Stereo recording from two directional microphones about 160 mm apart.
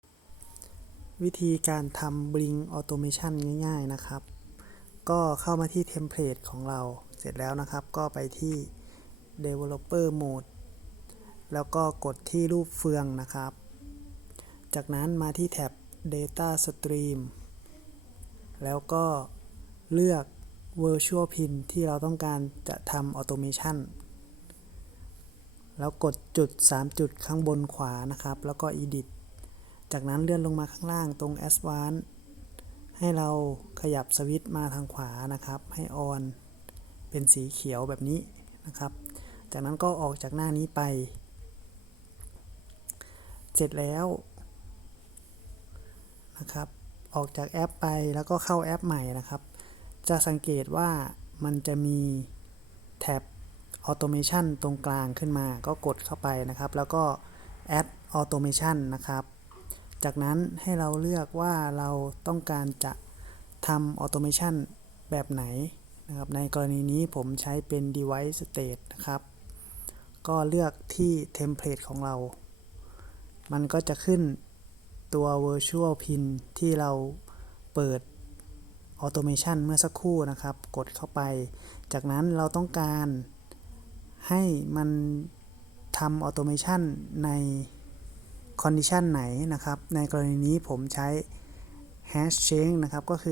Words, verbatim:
วิธีการทำ Blink Automation ง่ายๆนะครับก็เข้ามาที่เทมเพลตของเราเสร็จแล้วนะครับก็ไปที่ Developer Mode แล้วก็กดที่รูปเฟืองนะครับจากนั้นมาที่แท็บ Data Stream แล้วก็เลือก Virtual Pin ที่เราต้องการจะทำ Automation แล้วกดจุดสามจุดข้างบนขวานะครับแล้วก็ Edit จากนั้นเลื่อนลงมาข้างล่างตรง Advanced ให้เราขยับสวิตช์มาทางขวานะครับให้ On เป็นสีเขียวแบบนี้นะครับจากนั้นก็ออกจากหน้านี้ไปเสร็จแล้วนะครับออกจากแอปไปแล้วก็เข้าแอปใหม่นะครับจะสังเกตว่ามันจะมีแท็บ Automation ตรงกลางขึ้นมาก็กดเข้าไปนะครับแล้วก็ Add Automation นะครับจากนั้นให้เราเลือกว่าเราต้องการจะทำ Automation แบบไหนนะครับในกรณีนี้ผมใช้เป็น Device State นะครับก็เลือกที่ Template ของเรามันก็จะขึ้นตัว Virtual Pin ที่เราเปิด Automation เมื่อสักครู่นะครับกดเข้าไปจากนั้นเราต้องการให้มันทำ Automation ใน Condition ไหนนะครับในกรณีนี้ผมใช้ Hash Change นะครับก็คือ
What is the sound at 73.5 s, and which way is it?
Speech, 30° right (ahead or behind).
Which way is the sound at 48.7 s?
35° right (ahead or behind).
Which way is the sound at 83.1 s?
15° right (ahead or behind).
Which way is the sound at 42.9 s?
35° right (ahead or behind).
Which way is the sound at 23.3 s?
35° right (ahead or behind).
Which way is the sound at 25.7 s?
25° right (ahead or behind).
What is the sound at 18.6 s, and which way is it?
Speech, 35° right (ahead or behind).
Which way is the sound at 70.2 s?
30° right (ahead or behind).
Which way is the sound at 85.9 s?
25° right (ahead or behind).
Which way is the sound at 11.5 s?
20° right (ahead or behind).